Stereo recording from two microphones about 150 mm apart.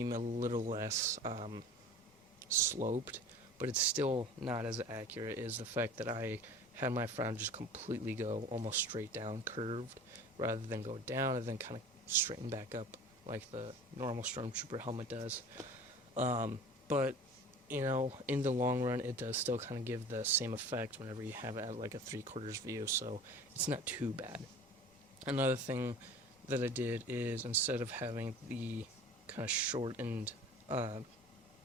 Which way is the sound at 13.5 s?
45° right (ahead or behind).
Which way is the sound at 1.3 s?
35° right (ahead or behind).